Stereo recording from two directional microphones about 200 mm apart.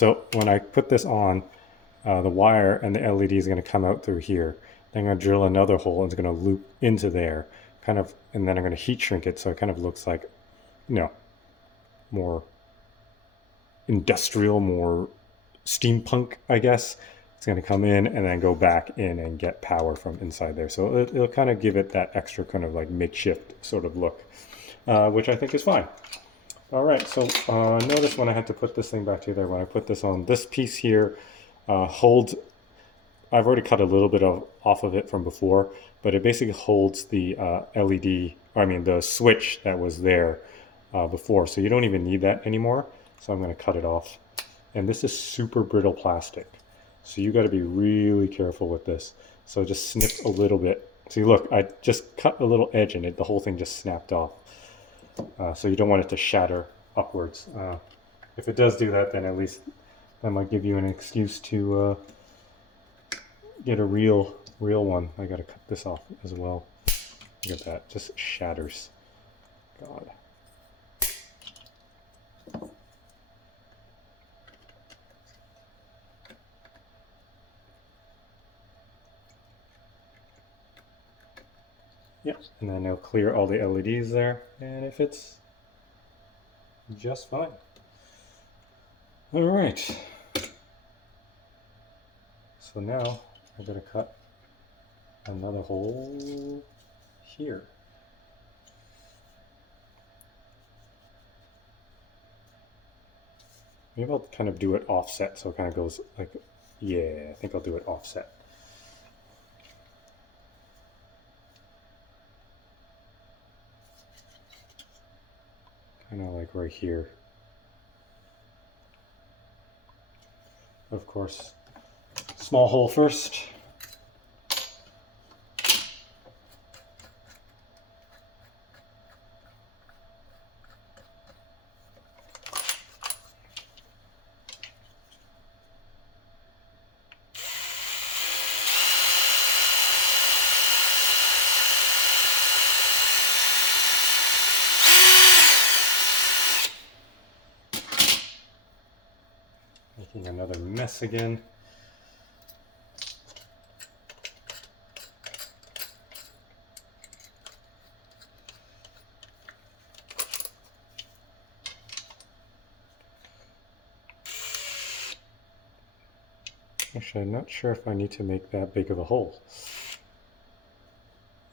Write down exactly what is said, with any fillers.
So when I put this on, uh, the wire and the L E D is going to come out through here. Then I'm going to drill another hole and it's going to loop into there, kind of, and then I'm going to heat shrink it so it kind of looks like, you know, more industrial, more steampunk, I guess. It's going to come in and then go back in and get power from inside there. So it, it'll kind of give it that extra kind of like makeshift sort of look, uh, which I think is fine. All right, so uh, notice when I had to put this thing back together, when I put this on, this piece here uh, holds, I've already cut a little bit of, off of it from before, but it basically holds the uh, L E D, I mean the switch that was there uh, before, so you don't even need that anymore. So I'm going to cut it off. And this is super brittle plastic, so you got to be really careful with this. So just snip a little bit. See, look, I just cut a little edge in it, the whole thing just snapped off. Uh, so you don't want it to shatter upwards. Uh, if it does do that, then at least that might give you an excuse to uh, get a real, real one. I got to cut this off as well. Look at that, just shatters. God. Yep, and then it'll clear all the L E Ds there, and it fits just fine. All right. So now I'm going to cut another hole here. Maybe I'll kind of do it offset, so it kind of goes like, yeah, I think I'll do it offset. Kind of like right here. Of course, small hole first. Making another mess again. Actually, I'm not sure if I need to make that big of a hole.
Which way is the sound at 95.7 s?
50° left (ahead or behind).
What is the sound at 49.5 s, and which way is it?
Speech, 40° left (ahead or behind).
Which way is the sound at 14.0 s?
30° left (ahead or behind).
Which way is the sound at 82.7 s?
50° left (ahead or behind).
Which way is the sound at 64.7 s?
40° left (ahead or behind).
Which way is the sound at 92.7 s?
45° left (ahead or behind).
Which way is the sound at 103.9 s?
45° left (ahead or behind).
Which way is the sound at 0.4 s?
40° left (ahead or behind).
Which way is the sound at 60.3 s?
40° left (ahead or behind).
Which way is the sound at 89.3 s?
50° left (ahead or behind).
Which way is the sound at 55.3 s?
40° left (ahead or behind).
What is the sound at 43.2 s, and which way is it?
Speech, 45° left (ahead or behind).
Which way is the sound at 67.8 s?
40° left (ahead or behind).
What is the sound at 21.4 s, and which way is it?
Speech, 35° left (ahead or behind).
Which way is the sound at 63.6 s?
45° left (ahead or behind).